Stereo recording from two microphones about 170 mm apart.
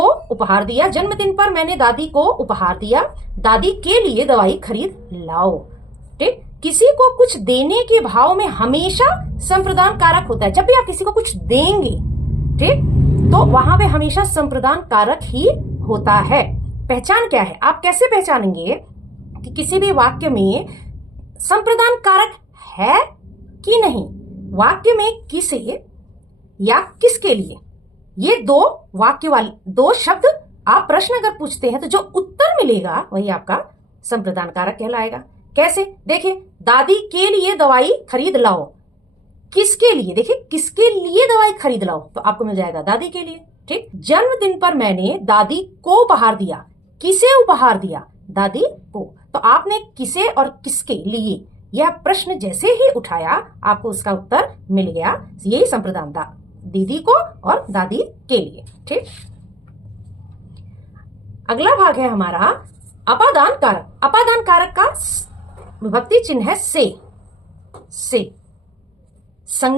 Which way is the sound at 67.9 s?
20° right (ahead or behind).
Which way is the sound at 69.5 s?
25° right (ahead or behind).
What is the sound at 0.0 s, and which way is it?
A woman's voice, 25° right (ahead or behind).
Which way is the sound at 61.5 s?
25° right (ahead or behind).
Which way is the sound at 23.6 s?
20° right (ahead or behind).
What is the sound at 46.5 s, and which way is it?
A woman's voice, 25° right (ahead or behind).